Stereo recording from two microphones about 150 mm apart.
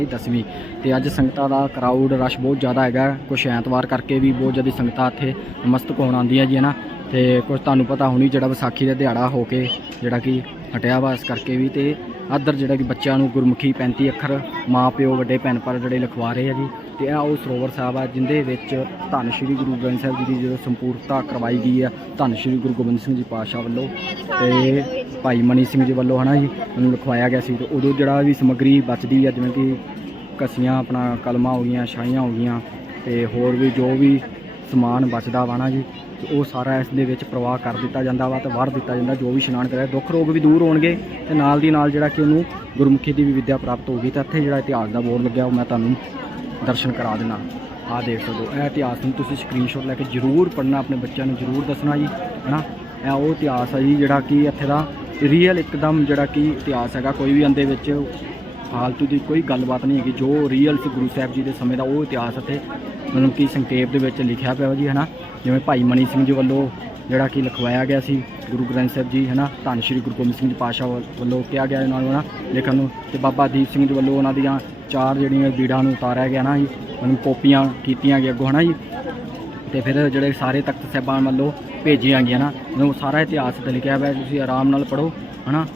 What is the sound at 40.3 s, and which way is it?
Speech, 5° left (ahead or behind).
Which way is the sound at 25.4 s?
20° right (ahead or behind).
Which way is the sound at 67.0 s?
10° right (ahead or behind).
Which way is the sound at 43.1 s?
35° right (ahead or behind).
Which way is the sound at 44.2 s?
20° right (ahead or behind).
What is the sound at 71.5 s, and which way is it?
Speech, 20° right (ahead or behind).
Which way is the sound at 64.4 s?
15° right (ahead or behind).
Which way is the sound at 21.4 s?
25° right (ahead or behind).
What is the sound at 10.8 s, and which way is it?
Speech, 10° left (ahead or behind).